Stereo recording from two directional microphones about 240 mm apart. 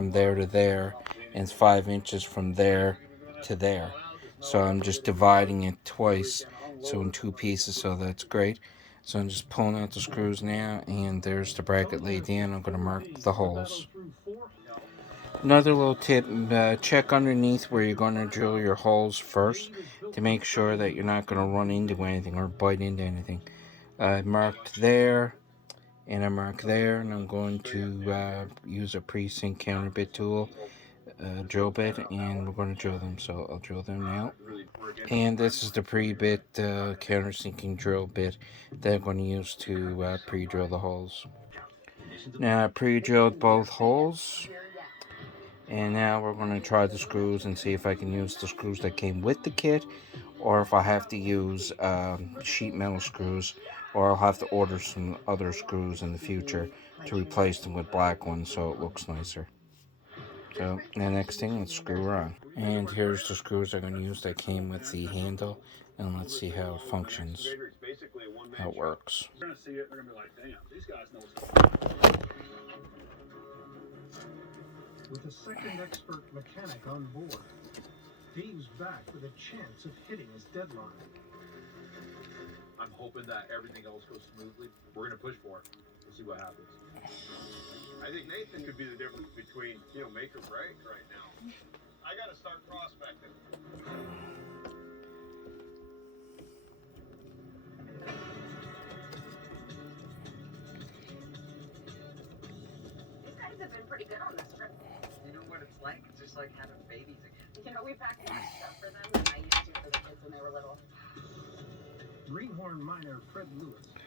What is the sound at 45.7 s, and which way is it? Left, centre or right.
Speech, left.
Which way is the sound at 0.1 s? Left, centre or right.
Centre.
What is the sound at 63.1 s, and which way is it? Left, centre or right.
Speech, centre.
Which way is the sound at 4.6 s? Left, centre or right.
Centre.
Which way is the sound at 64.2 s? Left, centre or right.
Centre.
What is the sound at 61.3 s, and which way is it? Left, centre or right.
Speech, centre.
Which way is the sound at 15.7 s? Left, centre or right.
Left.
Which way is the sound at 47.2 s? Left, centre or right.
Centre.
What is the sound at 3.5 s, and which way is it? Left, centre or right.
Speech, centre.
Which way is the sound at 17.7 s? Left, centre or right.
Centre.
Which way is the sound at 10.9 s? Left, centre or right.
Centre.